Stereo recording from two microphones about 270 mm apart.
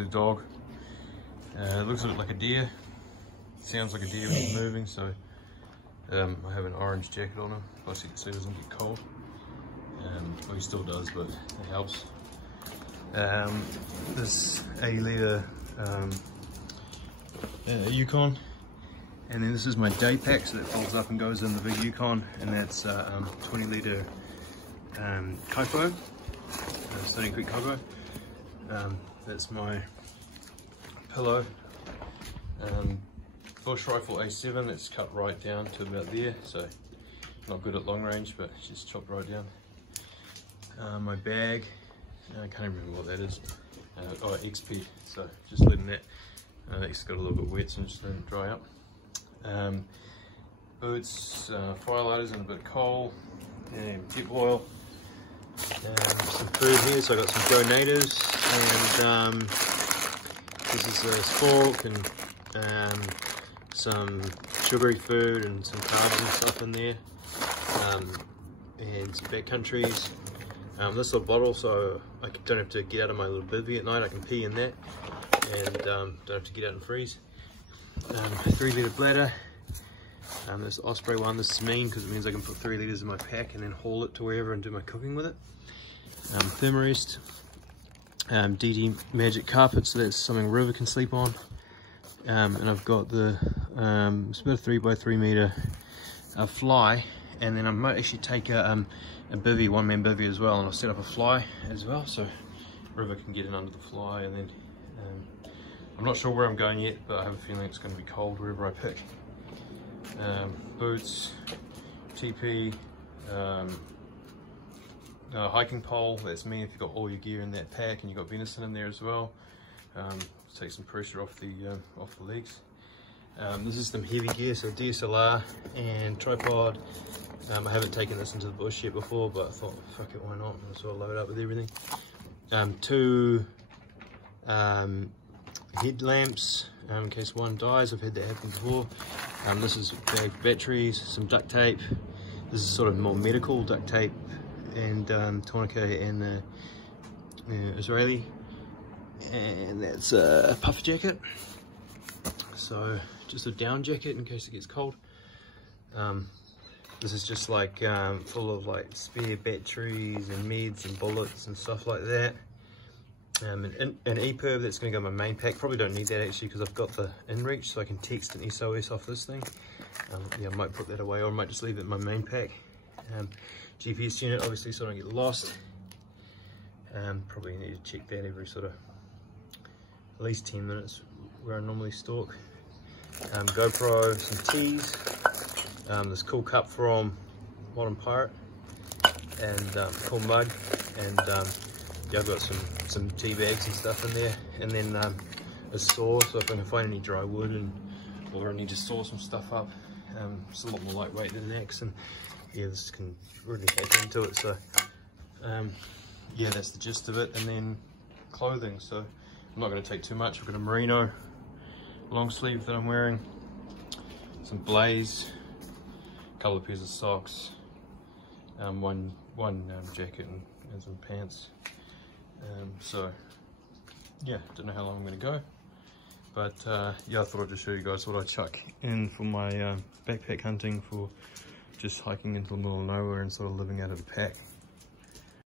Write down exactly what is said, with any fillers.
The dog uh, looks a bit like a deer, sounds like a deer when he's moving, so um, I have an orange jacket on him, plus you can see it doesn't get cold. Um, well, he still does, but it helps. Um, this A litre um, uh, Yukon, and then this is my day pack, so that folds up and goes in the big Yukon, and that's uh, um, twenty litre um, Kaipo, uh, Stony Creek Kaipo. Um, that's my pillow, um, Bush Rifle A seven, it's cut right down to about there, so not good at long range, but just chopped right down. Uh, my bag, I can't even remember what that is. Uh, oh, X P, so just letting that, uh, it's got a little bit wet, so I'm just letting it dry up. Um, boots, uh, fire lighters and a bit of coal, and tip oil, and some food here, so I got some Joe natives, and um, this is a spork, and um, some sugary food, and some carbs and stuff in there, um, and some backcountries. Um, this little bottle, so I don't have to get out of my little bivvy at night, I can pee in that, and um, don't have to get out and freeze. Um, three litre bladder, um, this Osprey one, this is mean because it means I can put three litres in my pack and then haul it to wherever and do my cooking with it. Um, Thermarest, um, D D Magic carpet, so that's something River can sleep on. Um, and I've got the, um, it's about a three by three metre uh, fly, and then I might actually take a, um, a bivvy, one man bivvy as well, and I'll set up a fly as well, so River can get in under the fly, and then um, I'm not sure where I'm going yet, but I have a feeling it's going to be cold wherever I pick. Um, boots, T P, um, uh, hiking pole, that's me if you've got all your gear in that pack, and you've got venison in there as well. Um, take some pressure off the um, off the legs. Um, this is some heavy gear, so D S L R and tripod. Um, I haven't taken this into the bush yet before, but I thought, fuck it, why not? Might as well load it up with everything. Um, two um, headlamps, um, in case one dies. I've had that happen before. Um, this is bag batteries, some duct tape. This is sort of more medical duct tape, and um, tourniquet and the uh, Israeli. And that's a puffer jacket. So just a down jacket in case it gets cold. Um, this is just like um, full of like spare batteries and meds and bullets and stuff like that. Um, an, an E P I R B that's going to go in my main pack. Probably don't need that actually because I've got the InReach, so I can text an S O S off this thing. Um, yeah, I might put that away, or I might just leave it in my main pack. Um, G P S unit, obviously, so I don't get lost. Um, probably need to check that every sort of at least ten minutes where I normally stalk. Um, GoPro, some teas, um, this cool cup from Modern Pirate, and um, cool mug, and um, yeah, I've got some some tea bags and stuff in there, and then um, a saw, so if I can find any dry wood and or I need to saw some stuff up. Um, it's a lot more lightweight than an axe, and yeah, this can really hack into it. So um, yeah, that's the gist of it. And then clothing, so I'm not going to take too much. I've got a merino long sleeve that I'm wearing, some blaze, a couple of pairs of socks, um, one one um, jacket and, and some pants. Um, so yeah, don't know how long I'm going to go, but uh, yeah, I thought I'd just show you guys what I chuck in for my uh, backpack hunting, for just hiking into the middle of nowhere and sort of living out of the pack.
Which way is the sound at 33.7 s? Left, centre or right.
Centre.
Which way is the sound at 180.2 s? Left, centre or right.
Centre.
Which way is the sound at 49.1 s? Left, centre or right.
Centre.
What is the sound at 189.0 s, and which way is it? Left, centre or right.
Speech, centre.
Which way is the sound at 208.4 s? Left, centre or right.
Centre.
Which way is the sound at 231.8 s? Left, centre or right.
Centre.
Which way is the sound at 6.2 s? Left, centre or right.
Centre.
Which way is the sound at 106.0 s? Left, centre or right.
Centre.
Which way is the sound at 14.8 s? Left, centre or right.
Centre.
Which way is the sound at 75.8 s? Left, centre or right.
Centre.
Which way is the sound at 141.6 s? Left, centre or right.
Left.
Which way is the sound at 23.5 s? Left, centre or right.
Centre.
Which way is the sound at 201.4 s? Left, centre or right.
Centre.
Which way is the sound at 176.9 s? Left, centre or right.
Centre.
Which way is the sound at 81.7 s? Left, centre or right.
Centre.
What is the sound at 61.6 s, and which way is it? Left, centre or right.
Speech, centre.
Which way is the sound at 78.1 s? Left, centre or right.
Centre.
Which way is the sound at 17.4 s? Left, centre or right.
Left.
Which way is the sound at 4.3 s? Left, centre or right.
Left.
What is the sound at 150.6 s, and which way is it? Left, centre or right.
Speech, centre.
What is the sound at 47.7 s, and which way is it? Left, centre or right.
Speech, centre.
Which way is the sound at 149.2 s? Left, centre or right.
Left.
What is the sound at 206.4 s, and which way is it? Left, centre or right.
Speech, centre.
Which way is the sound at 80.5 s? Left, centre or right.
Centre.